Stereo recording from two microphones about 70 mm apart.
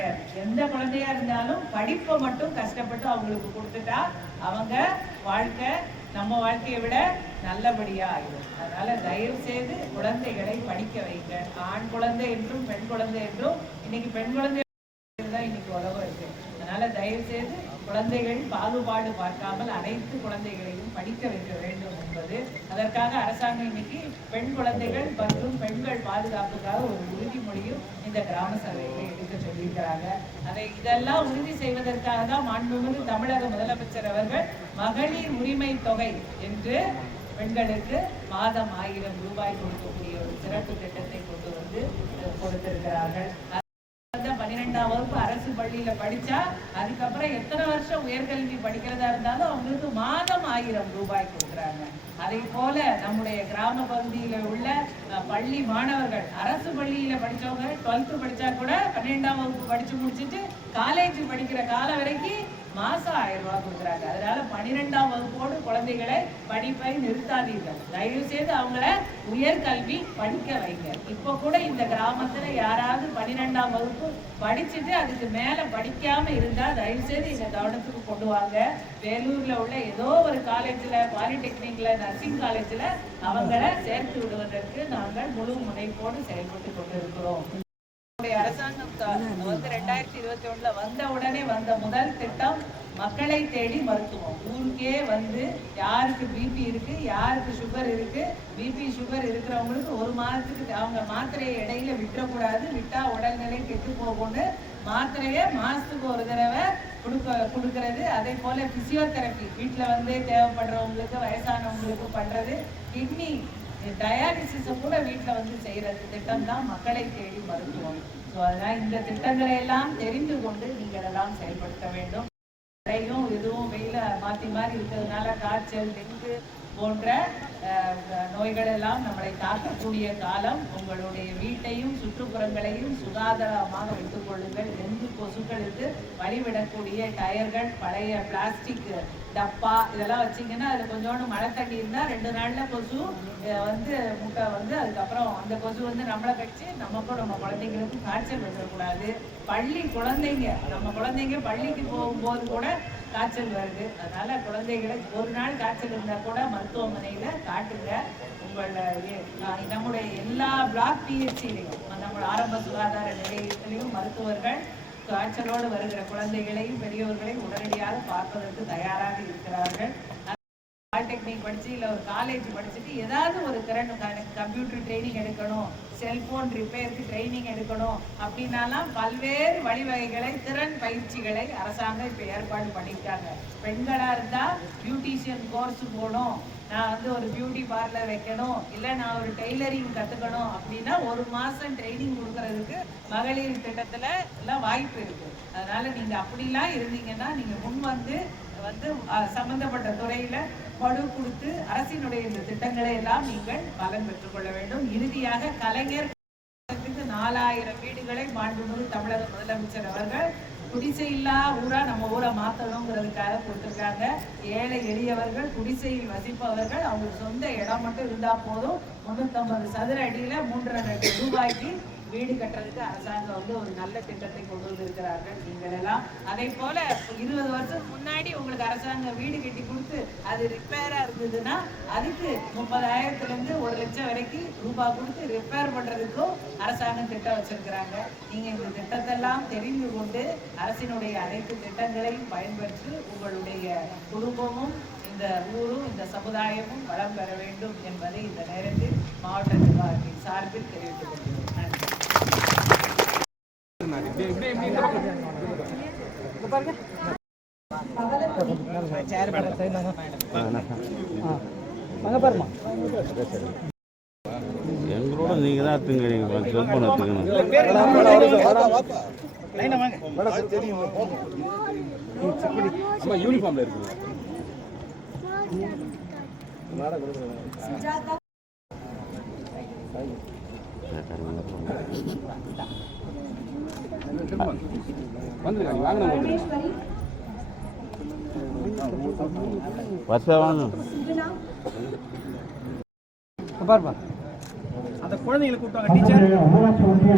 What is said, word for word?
எந்த குழந்தையா இருந்தாலும் படிப்பை மட்டும் கஷ்டப்பட்டு அவங்களுக்கு கொடுத்துட்டா அவங்க வாழ்க்கை நம்ம வாழ்க்கையை விட நல்லபடியா ஆயிடும். அதனால தயவு செய்து குழந்தைகளை படிக்க வைங்க. ஆண் குழந்தை என்றும் பெண் குழந்தை என்றும் இன்னைக்கு பெண் குழந்தை தான் இன்னைக்கு உலகம் இருக்கு. அதனால தயவு செய்து குழந்தைகள் பாகுபாடு பார்க்காமல் அனைத்து குழந்தைகளையும் படிக்க வைக்க வேண்டும் என்பது, அதற்காக அரசாங்கம் இன்னைக்கு பெண் குழந்தைகள் மற்றும் பெண்கள் பாதுகாப்புக்காக ஒரு உறுதிமொழியும் இந்த கிராம சபையில எடுக்க சொல்லியிருக்கிறாங்க. அதை இதெல்லாம் உறுதி செய்வதற்காக தான் மாண்புமிகு தமிழக முதலமைச்சர் அவர்கள் மகளிர் உரிமை தொகை என்று பெண்களுக்கு மாதம் ஆயிரம் ரூபாய் கொடுக்கக்கூடிய ஒரு சிறப்பு திட்டத்தை கொண்டு வந்து கொடுத்திருக்கிறார்கள். பன்னிரெண்டாம் வகுப்பு அரசு பள்ளியில படிச்சா அதுக்கப்புறம் எத்தனை வருஷம் உயர்கல்வி படிக்கிறதா இருந்தாலும் அவங்களுக்கு மாதம் ஆயிரம் ரூபாய் கொடுக்குறாங்க. அதே போல நம்முடைய கிராம பகுதியில உள்ள பள்ளி மாணவர்கள் அரசு பள்ளியில படிச்சவங்க டுவெல்த்து படிச்சா கூட பன்னிரெண்டாம் வகுப்பு படிச்சு முடிச்சுட்டு காலேஜ் படிக்கிற காலம் வரைக்கும் மாசம் ஆயிரம் ரூபாய் கொடுக்குறாங்க. அதனால பன்னிரெண்டாம் வகுப்போடு குழந்தைகளை படிப்பை நிறுத்தாதீர்கள். தயவு செய்து அவங்கள உயர்கல்வி படிக்க வைங்க. இப்ப கூட இந்த கிராமத்துல யாராவது பன்னிரெண்டாம் வகுப்பு படிச்சுட்டு அதுக்கு மேல படிக்காம இருந்தா தயவு செய்து இந்த கவனத்துக்கு கொண்டு வாங்க. வேலூர்ல உள்ள ஏதோ ஒரு காலேஜ்ல, பாலிடெக்னிக்ல, நர்சிங் காலேஜ்ல அவங்கள சேர்த்து விடுவதற்கு நாங்கள் முழு முனைப்போடு செயல்பட்டு கொண்டிருக்கிறோம். அரசாங்கம் வந்து ரெண்டாயிரத்தி இருபத்தி ஒண்ணுல வந்த உடனே வந்த முதல் திட்டம் மக்களை தேடி மருத்துவம். ஊருக்கே வந்து யாருக்கு பிபி இருக்கு, யாருக்கு சுகர் இருக்கு, பிபி சுகர் இருக்கிறவங்களுக்கு ஒரு மாதத்துக்கு அவங்க மாத்திரையை இடையில விட்டுறக்கூடாது, விட்டா உடல்நிலை கெட்டு போகும்னு மாத்திரையை மாசத்துக்கு ஒரு தடவை கொடுக்க கொடுக்கறது. அதே போல பிசியோதெரப்பி வீட்டில் வந்து தேவைப்படுறவங்களுக்கு, வயசானவங்களுக்கு பண்றது. கிட்னி டயாலிசிஸை கூட வீட்டில் வந்து செய்யறது திட்டம் தான் மக்களை தேடி மருத்துவம். ஸோ அதனால் இந்த திட்டங்களை எல்லாம் தெரிந்து கொண்டு நீங்கள் எல்லாம் செயல்படுத்த வேண்டும். மழையும் இதுவும் வெயில மாற்றி மாறி இருக்கிறதுனால காய்ச்சல், டெங்கு போன்ற நோய்கள் எல்லாம் நம்மளை தாக்கக்கூடிய காலம். உங்களுடைய வீட்டையும் சுற்றுப்புறங்களையும் சுகாதாரமாக வைத்துக் கொள்ளுங்கள். டெங்கு கொசுக்களுக்கு வழிவிடக்கூடிய டயர்கள், பழைய பிளாஸ்டிக் டப்பா இதெல்லாம் வச்சிங்கன்னா அதில் கொஞ்சோண்டு மழை தண்ணி இருந்தால் ரெண்டு நாளில் கொசு வந்து முட்டை வந்து அதுக்கப்புறம் அந்த கொசு வந்து நம்மளை கடிச்சு நமக்கும் நம்ம குழந்தைங்களுக்கும் காய்ச்சல் வந்துடக்கூடாது. பள்ளி குழந்தைங்க நம்ம குழந்தைங்க பள்ளிக்கு போகும்போது கூட காய்ச்சல் வருது. அதனால குழந்தைகளை ஒரு நாள் காய்ச்சல் இருந்தால் கூட மருத்துவமனையில் காட்டுங்க. உங்களுடைய நம்முடைய எல்லா பிளாக் பிஹெச்சிலையும் நம்மளோட ஆரம்ப சுகாதார நிலையத்திலையும் மருத்துவர்கள் காய்ச்சலோடு வருகிற குழந்தைகளையும் பெரியவர்களையும் உடனடியாக பார்ப்பதற்கு தயாராக இருக்கிறார்கள். பாலிடெக்னிக் படிச்சு இல்லை ஒரு காலேஜ் படிச்சுட்டு ஏதாவது ஒரு திறன், கம்ப்யூட்டர் ட்ரைனிங் எடுக்கணும், செல்போன் ரிப்பேருக்கு ட்ரைனிங் எடுக்கணும் அப்படின்னாலாம் பல்வேறு வழிவகைகளை, திறன் பயிற்சிகளை அரசாங்கம் இப்போ ஏற்பாடு பண்ணியிருக்காங்க. பெண்களாக இருந்தால் பியூட்டிஷியன் கோர்ஸ் போகணும், நான் வந்து ஒரு பியூட்டி பார்லர் வைக்கணும், இல்லை நான் ஒரு டெய்லரிங் கற்றுக்கணும் அப்படின்னா ஒரு மாதம் ட்ரைனிங் கொடுக்கறதுக்கு மகளிர் திட்டத்தில் எல்லாம் வாய்ப்பு இருக்குது. அதனால் நீங்கள் அப்படிலாம் இருந்தீங்கன்னா நீங்கள் முன் வந்து வந்து சம்பந்தப்பட்ட துறையில் படு கொடுத்து அரசினுடைய இந்த திட்டங்களை எல்லாம் நீங்கள் பலன் பெற்றுக்கொள்ள வேண்டும். இறுதியாக கலைஞர் நாலாயிரம் வீடுகளை மாண்புமிகு தமிழக முதலமைச்சர் அவர்கள் குடிசை இல்லா ஊரா நம்ம ஊரை மாற்றணுங்கிறதுக்காக கொடுத்துருக்காங்க. ஏழை எளியவர்கள், குடிசையில் வசிப்பவர்கள் அவங்களுக்கு சொந்த இடம் மட்டும் இருந்தால் போதும், முன்னூற்றம்பது சதுர அடியில் மூன்றரை லட்சம் ரூபாய்க்கு வீடு கட்டுறதுக்கு அரசாங்கம் வந்து ஒரு நல்ல திட்டத்தை கொண்டு வந்திருக்கிறார்கள். நீங்கள் எல்லாம் அதே போல இருபது வருஷத்துக்கு முன்னாடி உங்களுக்கு அரசாங்கம் வீடு கட்டி கொடுத்து அது ரிப்பேரா இருந்ததுன்னா அதுக்கு முப்பதாயிரத்துல இருந்து ஒரு லட்சம் வரைக்கும் ரூபாய் கொடுத்து ரிப்பேர் பண்றதுக்கும் அரசாங்கம் திட்டம் வச்சிருக்கிறாங்க. நீங்க இந்த திட்டத்தெல்லாம் தெரிந்து கொண்டு அரசினுடைய அனைத்து திட்டங்களையும் பயன்படுத்தி உங்களுடைய குடும்பமும் இந்த ஊரும் இந்த சமுதாயமும் வளம் பெற வேண்டும் என்பதை இந்த நேரத்தில் மாவட்ட நிர்வாகத்தின் சார்பில் தெரிவித்துக் கொள்கிறோம். எங்களோட நீங்க தான் எடுத்துங்க, நீங்க செல்போன் எடுத்துக்கணும். யூனிஃபார்ம்ல இருக்குங்க. அந்த குழந்தைகளை கூப்பிட்டாங்க டீச்சர்.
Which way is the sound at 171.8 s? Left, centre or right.
Centre.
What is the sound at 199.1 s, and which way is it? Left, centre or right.
A woman's voice, left.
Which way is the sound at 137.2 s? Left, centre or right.
Centre.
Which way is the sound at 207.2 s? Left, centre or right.
Centre.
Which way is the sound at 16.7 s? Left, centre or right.
Centre.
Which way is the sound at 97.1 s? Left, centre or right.
Centre.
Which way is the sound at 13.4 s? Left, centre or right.
Centre.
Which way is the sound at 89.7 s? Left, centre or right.
Centre.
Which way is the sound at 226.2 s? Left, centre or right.
Centre.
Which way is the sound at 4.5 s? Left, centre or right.
Centre.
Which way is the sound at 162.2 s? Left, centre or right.
Centre.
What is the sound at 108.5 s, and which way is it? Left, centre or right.
A woman's voice, centre.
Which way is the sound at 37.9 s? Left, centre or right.
Centre.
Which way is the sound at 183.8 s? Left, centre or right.
Centre.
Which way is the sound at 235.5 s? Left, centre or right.
Left.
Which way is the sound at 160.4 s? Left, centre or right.
Centre.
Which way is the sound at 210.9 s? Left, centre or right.
Left.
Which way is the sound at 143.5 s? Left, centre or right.
Centre.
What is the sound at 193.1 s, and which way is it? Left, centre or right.
A woman's voice, centre.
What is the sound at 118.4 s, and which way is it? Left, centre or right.
A woman's voice, centre.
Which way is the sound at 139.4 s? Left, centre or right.
Centre.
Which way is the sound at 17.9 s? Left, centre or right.
Centre.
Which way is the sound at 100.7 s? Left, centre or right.
Centre.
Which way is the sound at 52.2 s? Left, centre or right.
Centre.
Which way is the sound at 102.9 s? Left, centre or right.
Centre.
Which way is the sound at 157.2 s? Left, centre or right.
Centre.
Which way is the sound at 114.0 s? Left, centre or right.
Centre.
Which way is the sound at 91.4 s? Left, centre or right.
Centre.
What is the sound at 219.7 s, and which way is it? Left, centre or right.
A woman's voice, centre.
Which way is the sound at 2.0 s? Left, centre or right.
Centre.